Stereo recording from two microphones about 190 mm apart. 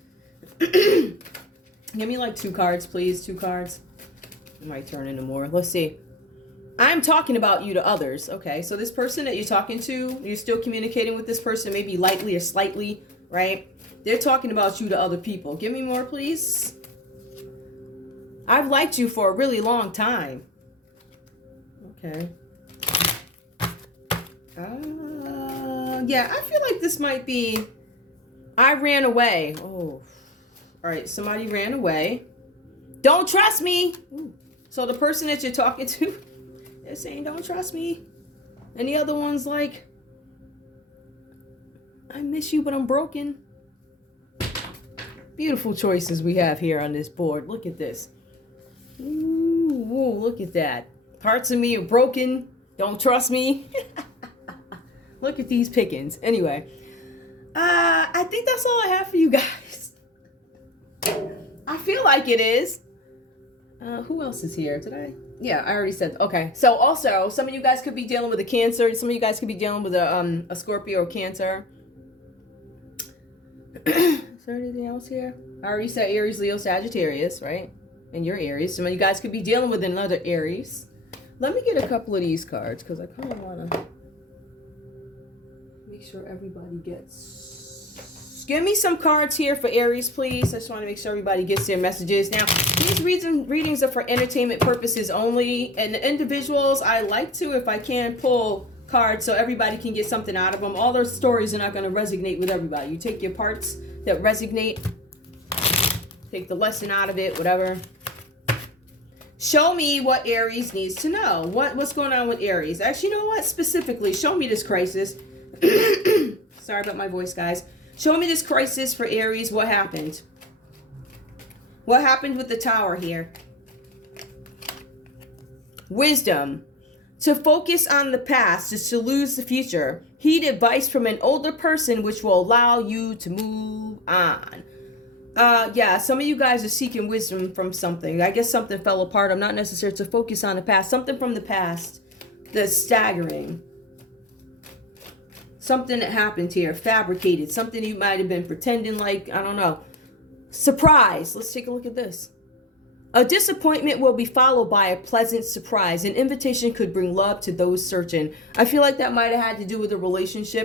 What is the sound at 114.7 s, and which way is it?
Speech, 40° left (ahead or behind).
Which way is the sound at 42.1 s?
40° left (ahead or behind).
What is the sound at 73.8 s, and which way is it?
Speech, 45° left (ahead or behind).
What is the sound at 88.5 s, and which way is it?
Speech, 45° left (ahead or behind).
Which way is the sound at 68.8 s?
35° left (ahead or behind).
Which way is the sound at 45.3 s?
40° left (ahead or behind).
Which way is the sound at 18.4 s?
35° left (ahead or behind).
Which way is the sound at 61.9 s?
45° left (ahead or behind).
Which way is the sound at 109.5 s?
40° left (ahead or behind).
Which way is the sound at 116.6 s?
45° left (ahead or behind).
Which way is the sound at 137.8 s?
45° left (ahead or behind).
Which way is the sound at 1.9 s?
40° left (ahead or behind).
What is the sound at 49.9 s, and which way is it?
Speech, 45° left (ahead or behind).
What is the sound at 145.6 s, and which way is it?
Speech, 45° left (ahead or behind).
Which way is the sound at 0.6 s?
40° left (ahead or behind).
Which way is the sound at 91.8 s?
40° left (ahead or behind).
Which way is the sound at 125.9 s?
40° left (ahead or behind).